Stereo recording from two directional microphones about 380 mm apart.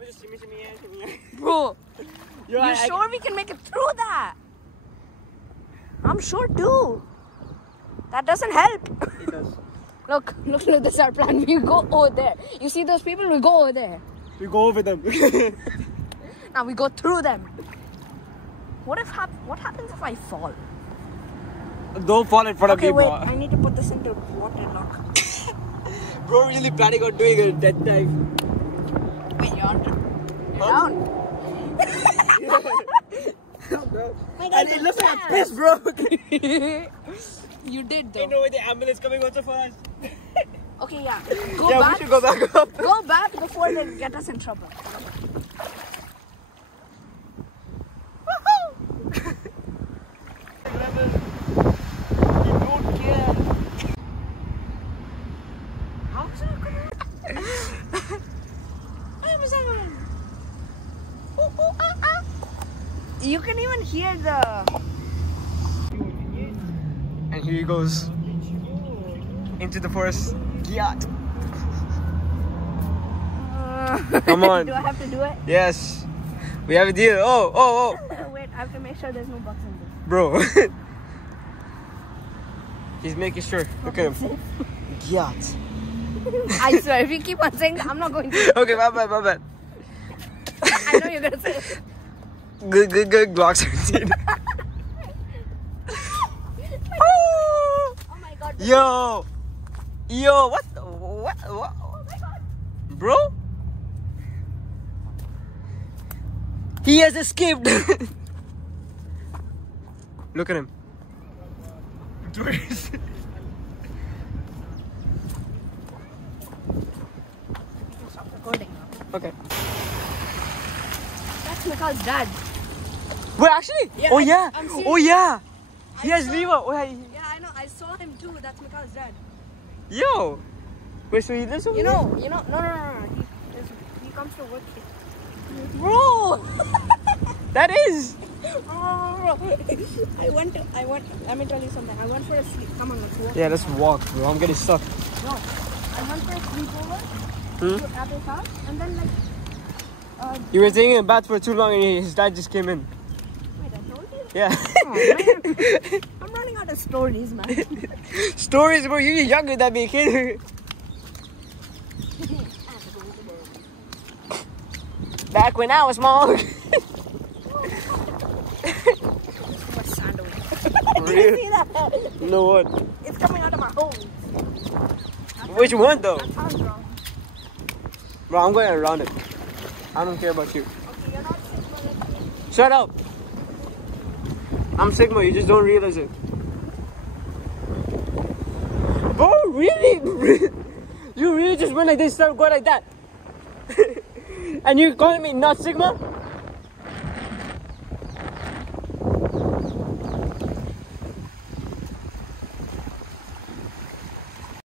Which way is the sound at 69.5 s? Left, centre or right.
Centre.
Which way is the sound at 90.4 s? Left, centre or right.
Centre.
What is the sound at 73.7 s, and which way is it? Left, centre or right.
A woman's voice, centre.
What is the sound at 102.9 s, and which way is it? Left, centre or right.
Speech, centre.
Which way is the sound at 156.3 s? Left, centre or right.
Centre.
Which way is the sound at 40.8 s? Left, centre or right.
Centre.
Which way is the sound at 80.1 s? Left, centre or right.
Centre.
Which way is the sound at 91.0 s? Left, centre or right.
Centre.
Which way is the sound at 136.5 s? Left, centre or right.
Centre.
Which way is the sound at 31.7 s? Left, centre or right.
Centre.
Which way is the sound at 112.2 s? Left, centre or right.
Centre.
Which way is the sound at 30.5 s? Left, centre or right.
Centre.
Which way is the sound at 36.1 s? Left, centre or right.
Centre.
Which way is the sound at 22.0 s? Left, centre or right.
Centre.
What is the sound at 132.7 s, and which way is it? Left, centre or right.
Speech, centre.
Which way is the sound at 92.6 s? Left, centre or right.
Centre.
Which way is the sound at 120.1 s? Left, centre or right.
Right.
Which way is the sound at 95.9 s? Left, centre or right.
Centre.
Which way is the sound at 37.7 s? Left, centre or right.
Centre.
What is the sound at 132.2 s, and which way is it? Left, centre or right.
Speech, centre.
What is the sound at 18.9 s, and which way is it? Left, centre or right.
Speech, centre.